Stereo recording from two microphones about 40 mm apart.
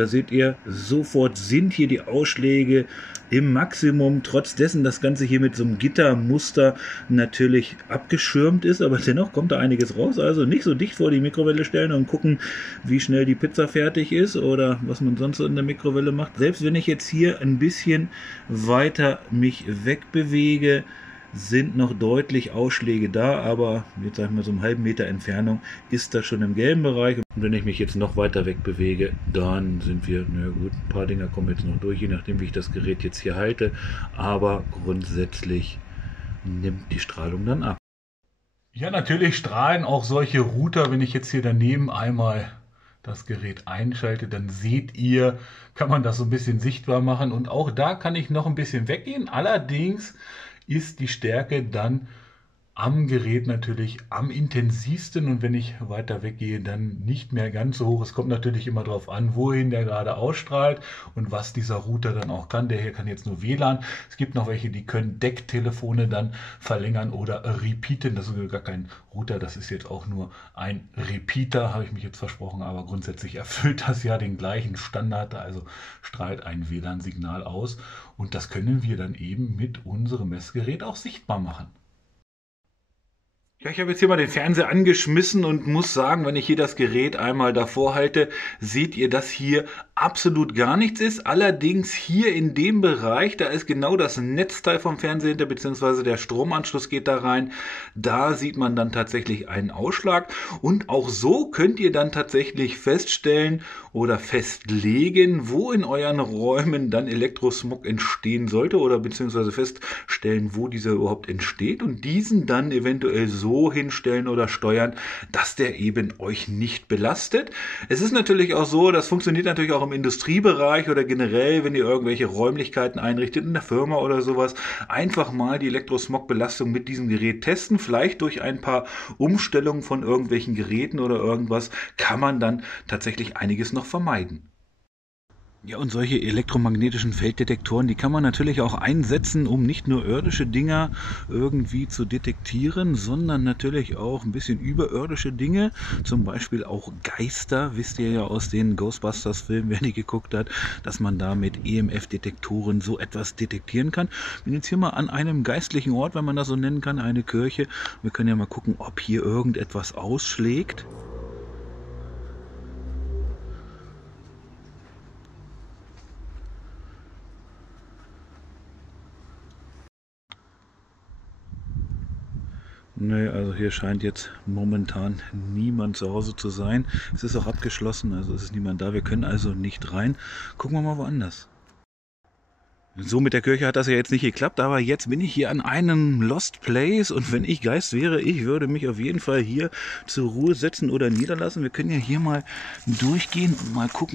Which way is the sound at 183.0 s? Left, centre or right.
Centre.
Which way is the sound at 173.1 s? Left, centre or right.
Centre.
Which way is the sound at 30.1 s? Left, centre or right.
Centre.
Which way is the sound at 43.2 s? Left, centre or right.
Centre.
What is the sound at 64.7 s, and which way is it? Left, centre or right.
Speech, centre.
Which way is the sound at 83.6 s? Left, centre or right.
Left.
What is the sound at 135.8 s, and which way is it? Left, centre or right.
Speech, centre.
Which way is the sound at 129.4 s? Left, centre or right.
Centre.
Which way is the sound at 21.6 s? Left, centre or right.
Right.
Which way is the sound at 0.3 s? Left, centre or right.
Centre.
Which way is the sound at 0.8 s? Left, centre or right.
Centre.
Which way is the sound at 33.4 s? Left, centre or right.
Centre.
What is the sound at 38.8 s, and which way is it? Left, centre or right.
Speech, left.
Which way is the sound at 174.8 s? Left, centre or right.
Centre.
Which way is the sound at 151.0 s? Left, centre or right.
Centre.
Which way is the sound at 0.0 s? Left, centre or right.
Centre.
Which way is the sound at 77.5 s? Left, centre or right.
Centre.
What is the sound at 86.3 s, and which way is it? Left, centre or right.
Speech, left.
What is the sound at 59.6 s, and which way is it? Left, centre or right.
Speech, centre.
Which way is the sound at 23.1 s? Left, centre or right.
Centre.